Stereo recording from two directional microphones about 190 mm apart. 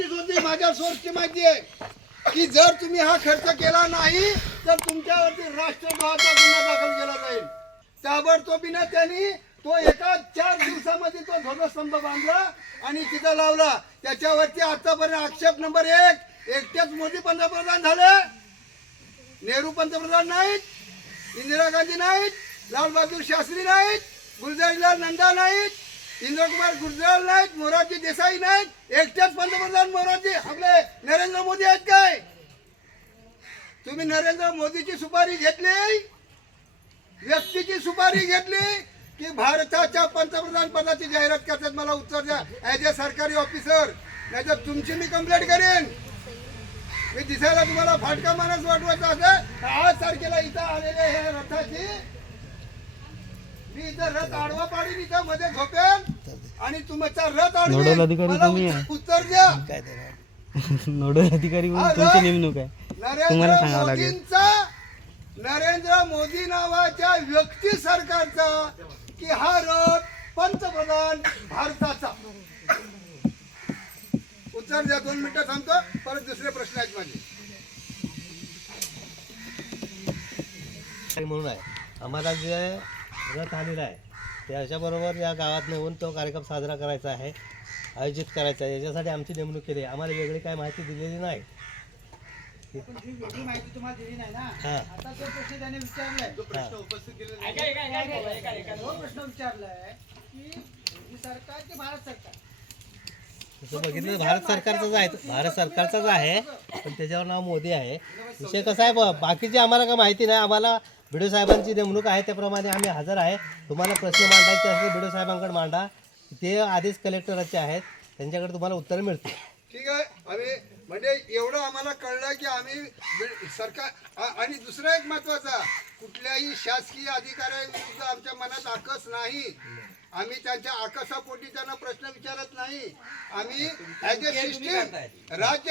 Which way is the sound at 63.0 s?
15° left (ahead or behind).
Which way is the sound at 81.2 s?
30° left (ahead or behind).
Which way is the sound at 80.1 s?
35° left (ahead or behind).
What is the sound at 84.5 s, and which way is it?
Speech, 25° left (ahead or behind).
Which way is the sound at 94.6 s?
70° left (ahead or behind).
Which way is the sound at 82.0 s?
15° left (ahead or behind).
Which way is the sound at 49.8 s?
65° left (ahead or behind).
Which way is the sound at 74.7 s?
15° left (ahead or behind).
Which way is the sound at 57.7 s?
25° left (ahead or behind).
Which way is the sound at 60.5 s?
30° left (ahead or behind).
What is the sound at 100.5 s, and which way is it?
Tick-tock, 50° left (ahead or behind).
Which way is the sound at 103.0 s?
50° left (ahead or behind).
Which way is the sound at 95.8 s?
50° left (ahead or behind).